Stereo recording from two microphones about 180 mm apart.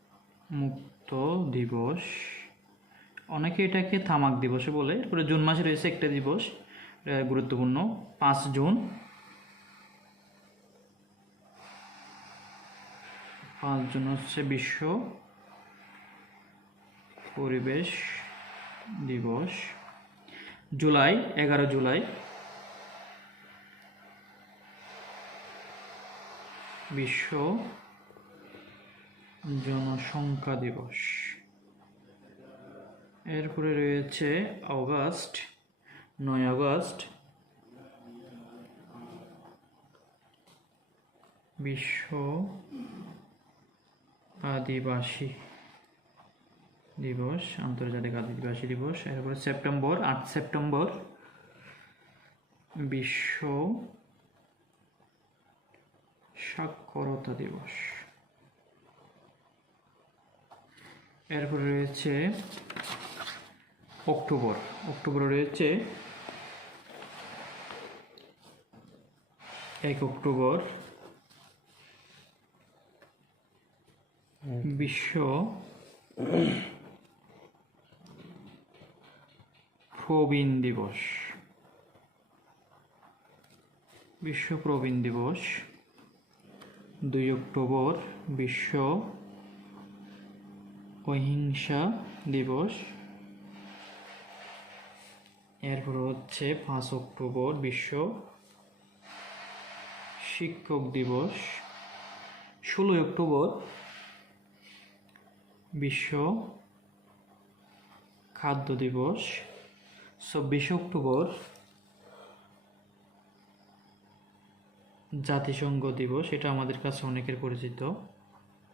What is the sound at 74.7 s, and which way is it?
Speech, 40° right (ahead or behind).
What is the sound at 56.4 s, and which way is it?
Speech, 55° right (ahead or behind).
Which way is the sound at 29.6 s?
45° right (ahead or behind).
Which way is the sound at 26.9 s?
50° right (ahead or behind).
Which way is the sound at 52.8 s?
55° right (ahead or behind).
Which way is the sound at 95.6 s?
45° right (ahead or behind).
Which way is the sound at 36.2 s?
45° right (ahead or behind).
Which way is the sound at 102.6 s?
45° right (ahead or behind).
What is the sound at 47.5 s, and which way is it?
Speech, 60° right (ahead or behind).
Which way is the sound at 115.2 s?
45° right (ahead or behind).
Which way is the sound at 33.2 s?
60° right (ahead or behind).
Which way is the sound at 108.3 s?
45° right (ahead or behind).